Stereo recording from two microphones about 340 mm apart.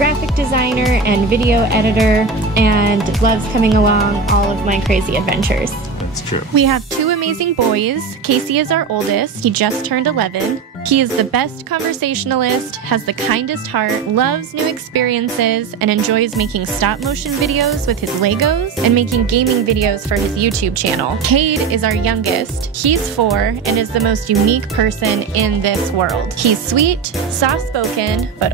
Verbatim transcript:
graphic designer and video editor and loves coming along all of my crazy adventures. That's true. We have two amazing boys. Casey is our oldest. He just turned eleven. He is the best conversationalist, has the kindest heart, loves new experiences, and enjoys making stop-motion videos with his Legos and making gaming videos for his YouTube channel. Cade is our youngest. He's four and is the most unique person in this world. He's sweet, soft-spoken, but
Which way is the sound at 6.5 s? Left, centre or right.
Right.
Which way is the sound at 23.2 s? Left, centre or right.
Right.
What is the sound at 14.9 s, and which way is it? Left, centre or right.
A woman's voice, right.